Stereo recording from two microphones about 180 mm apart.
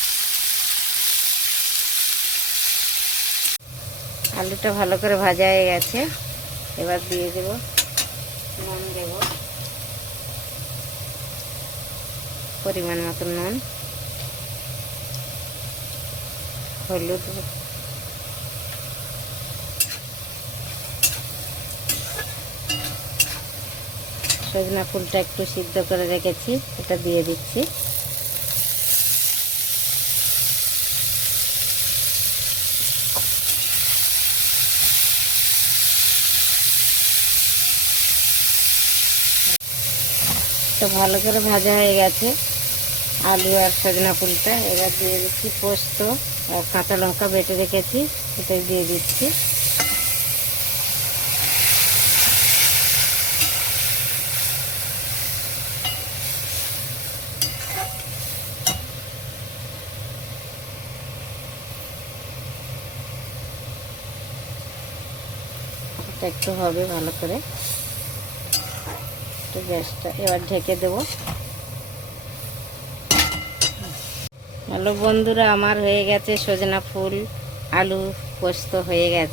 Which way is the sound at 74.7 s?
30° right (ahead or behind).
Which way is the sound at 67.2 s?
25° right (ahead or behind).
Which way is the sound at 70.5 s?
25° right (ahead or behind).